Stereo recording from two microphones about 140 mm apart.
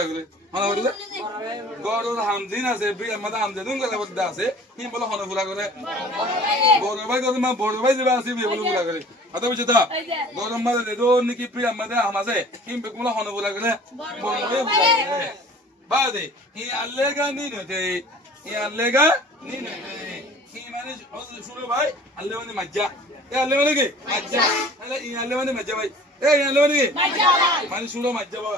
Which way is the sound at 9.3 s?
30° right (ahead or behind).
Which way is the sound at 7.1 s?
10° right (ahead or behind).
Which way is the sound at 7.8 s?
20° right (ahead or behind).